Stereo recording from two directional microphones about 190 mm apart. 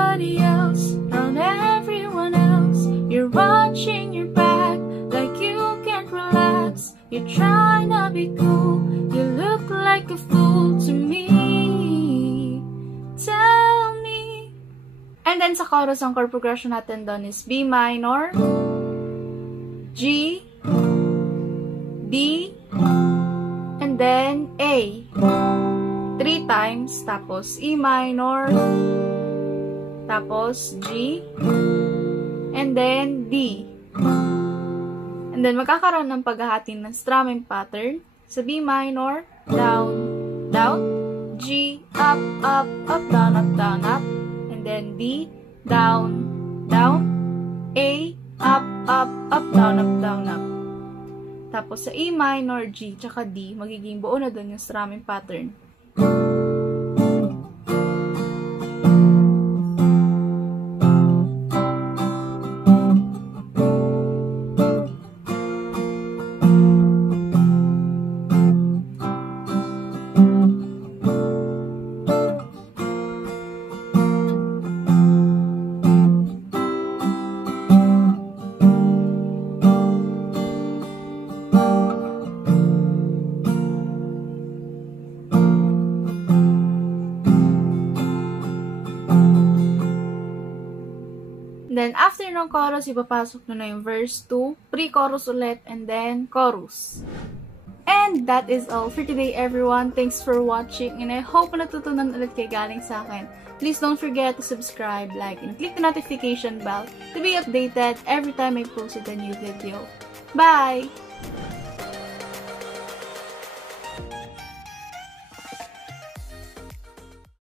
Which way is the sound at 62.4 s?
20° left (ahead or behind).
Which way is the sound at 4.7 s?
25° left (ahead or behind).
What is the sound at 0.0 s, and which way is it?
Music, 5° right (ahead or behind).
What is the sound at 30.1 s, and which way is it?
Speech, 5° right (ahead or behind).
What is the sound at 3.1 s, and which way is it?
Music, 5° right (ahead or behind).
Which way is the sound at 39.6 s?
5° right (ahead or behind).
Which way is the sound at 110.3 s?
Centre (ahead or behind).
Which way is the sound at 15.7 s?
5° right (ahead or behind).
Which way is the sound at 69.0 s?
20° left (ahead or behind).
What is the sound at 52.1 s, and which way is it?
A woman's voice, 5° right (ahead or behind).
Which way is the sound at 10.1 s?
25° left (ahead or behind).